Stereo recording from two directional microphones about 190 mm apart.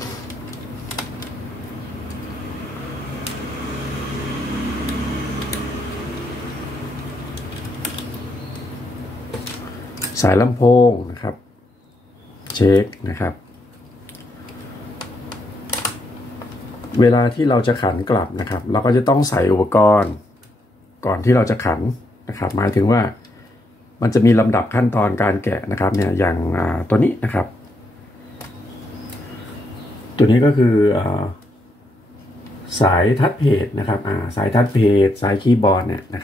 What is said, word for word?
สายลำโพงนะครับเช็คนะครับเวลาที่เราจะขันกลับนะครับเราก็จะต้องใส่อุปกรณ์ก่อนที่เราจะขันนะครับหมายถึงว่ามันจะมีลำดับขั้นตอนการแกะนะครับเนี่ยอย่างตัวนี้นะครับตัวนี้ก็คือสายทัชเพจนะครับสายทัชเพจสายคีย์บอร์ดเนี่ยนะครับ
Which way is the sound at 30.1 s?
20° left (ahead or behind).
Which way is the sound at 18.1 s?
20° left (ahead or behind).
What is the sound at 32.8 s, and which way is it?
Speech, 25° left (ahead or behind).